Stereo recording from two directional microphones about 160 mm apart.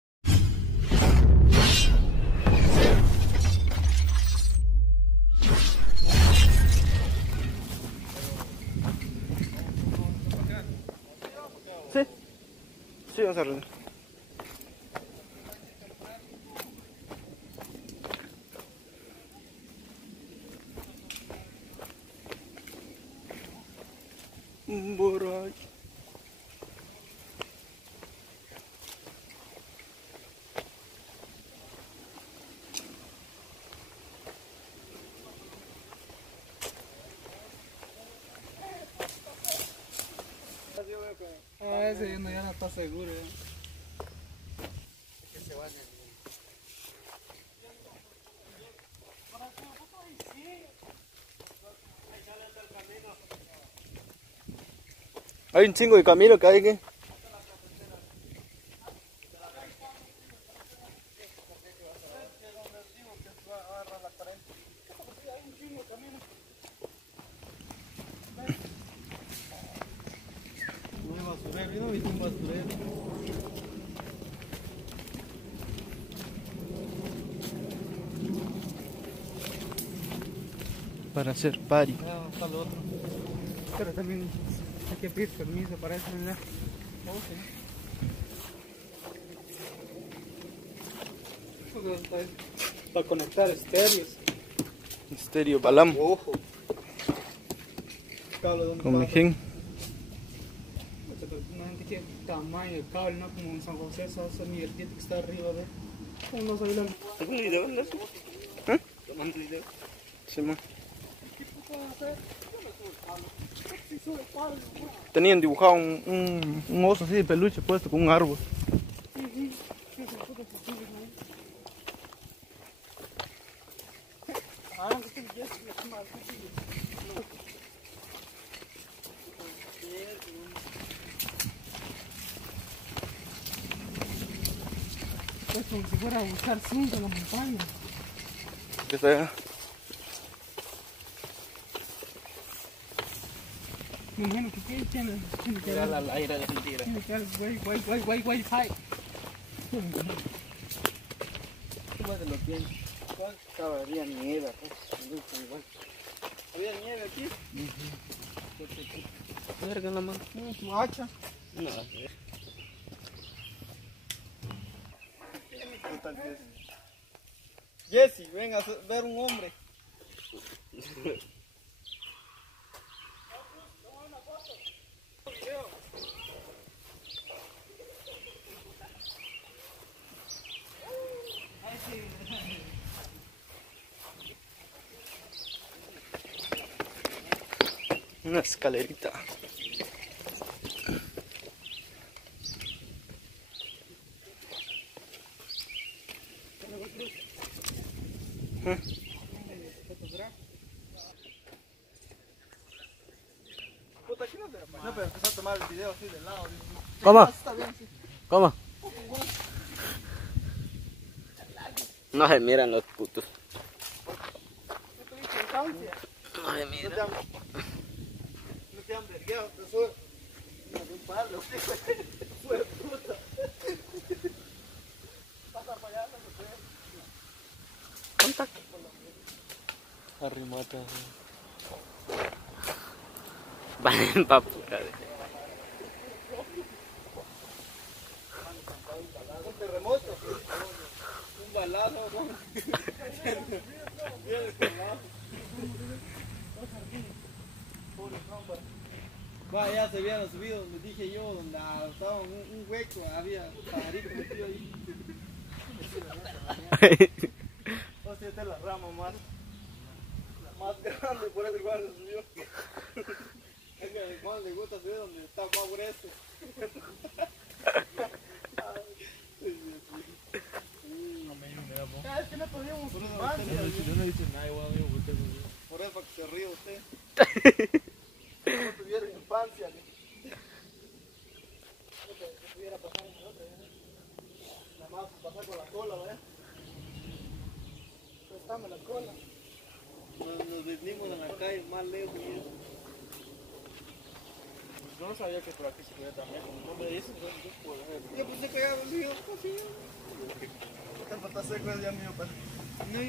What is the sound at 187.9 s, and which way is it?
Speech, 10° left (ahead or behind).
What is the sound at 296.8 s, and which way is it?
Speech, 65° left (ahead or behind).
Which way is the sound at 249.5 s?
80° left.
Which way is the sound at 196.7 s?
45° left (ahead or behind).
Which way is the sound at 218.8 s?
10° right (ahead or behind).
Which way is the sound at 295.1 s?
50° left (ahead or behind).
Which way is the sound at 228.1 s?
10° right (ahead or behind).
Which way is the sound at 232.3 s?
10° right (ahead or behind).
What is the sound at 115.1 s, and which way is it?
Speech, 10° right (ahead or behind).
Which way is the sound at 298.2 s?
65° left (ahead or behind).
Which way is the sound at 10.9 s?
15° right (ahead or behind).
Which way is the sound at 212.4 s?
25° right (ahead or behind).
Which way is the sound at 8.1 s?
Centre (ahead or behind).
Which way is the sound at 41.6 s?
70° right (ahead or behind).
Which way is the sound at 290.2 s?
65° left (ahead or behind).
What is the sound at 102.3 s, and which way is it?
Speech, 60° left (ahead or behind).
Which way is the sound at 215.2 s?
20° right (ahead or behind).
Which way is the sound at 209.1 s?
25° right (ahead or behind).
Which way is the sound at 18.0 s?
30° right (ahead or behind).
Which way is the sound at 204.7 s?
5° right (ahead or behind).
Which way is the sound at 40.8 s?
85° right.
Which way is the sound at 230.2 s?
35° left (ahead or behind).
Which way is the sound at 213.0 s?
10° right (ahead or behind).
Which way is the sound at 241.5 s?
70° left (ahead or behind).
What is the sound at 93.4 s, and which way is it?
Speech, 30° left (ahead or behind).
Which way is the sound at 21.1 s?
50° left (ahead or behind).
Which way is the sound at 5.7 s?
Centre (ahead or behind).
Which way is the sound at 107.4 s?
60° left (ahead or behind).